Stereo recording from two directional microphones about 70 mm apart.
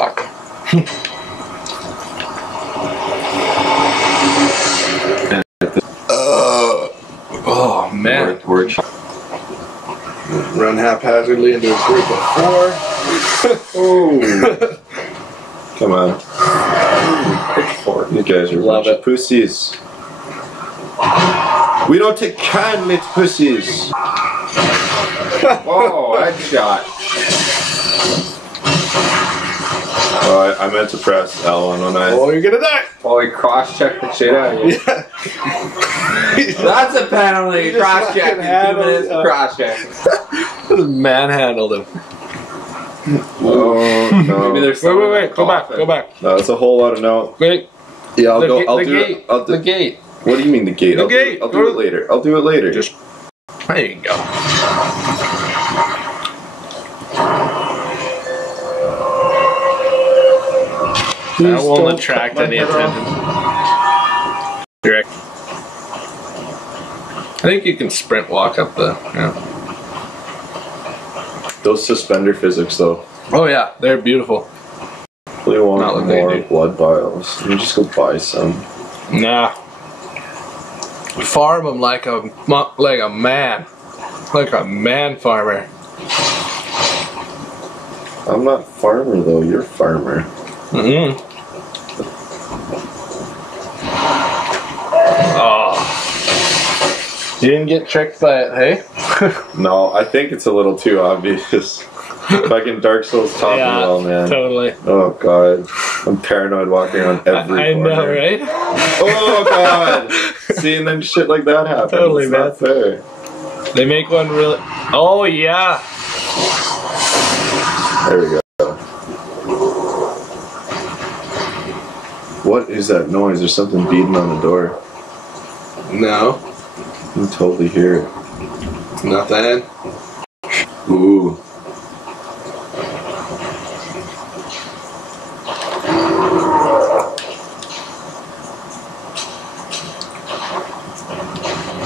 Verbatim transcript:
Так. Uh, oh man. Run haphazardly into a group of four. Oh. Come on. Four. You guys are love it. Pussies. We don't take kindly to pussies. Oh, headshot. Oh, I, I meant to press L one when I... Oh, you're gonna die! Oh, he cross-checked the shit out of you. Yeah. That's a penalty. Cross-check in two minutes. Uh, cross-check. Just manhandled him. Oh, no. Maybe there's wait, wait, wait. Go back. Go back. No, that's a whole lot of no. Wait. Yeah, I'll the go. I'll the do gate. it. I'll do the gate. What do you mean the gate? The I'll gate. Do, I'll do it later. I'll do it later. Just... There you go. Please that won't attract any attention. Direct. I think you can sprint walk up the. Yeah. Those suspender physics, though. Oh yeah, they're beautiful. They want Not more blood vials. You just go buy some. Nah. Farm them like a like a man, like a man farmer. I'm not farmer though. You're farmer. Mm-hmm. Oh. You didn't get tricked by it, hey? No, I think it's a little too obvious. Fucking Dark Souls taught yeah, me well, man. Totally. Oh god, I'm paranoid walking around every I, I corner. I know, right? Oh god. Seeing then shit like that happen. Totally, it's man. Not fair. They make one really. Oh yeah. There we go. What is that noise? There's something beating on the door. No. You can totally hear it. Nothing. Ooh.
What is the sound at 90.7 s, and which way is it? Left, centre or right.
Speech, left.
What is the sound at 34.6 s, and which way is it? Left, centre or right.
Speech, centre.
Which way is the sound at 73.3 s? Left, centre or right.
Centre.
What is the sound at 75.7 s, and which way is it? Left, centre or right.
Speech, centre.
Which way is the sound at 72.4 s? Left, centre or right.
Centre.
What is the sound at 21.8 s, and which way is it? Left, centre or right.
Speech, centre.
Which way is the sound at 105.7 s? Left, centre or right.
Centre.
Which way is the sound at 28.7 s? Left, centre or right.
Centre.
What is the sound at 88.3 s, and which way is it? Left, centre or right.
Speech, centre.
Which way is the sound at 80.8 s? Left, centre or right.
Centre.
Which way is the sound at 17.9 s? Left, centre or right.
Centre.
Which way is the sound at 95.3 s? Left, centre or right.
Centre.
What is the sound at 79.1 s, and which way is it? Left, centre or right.
Speech, centre.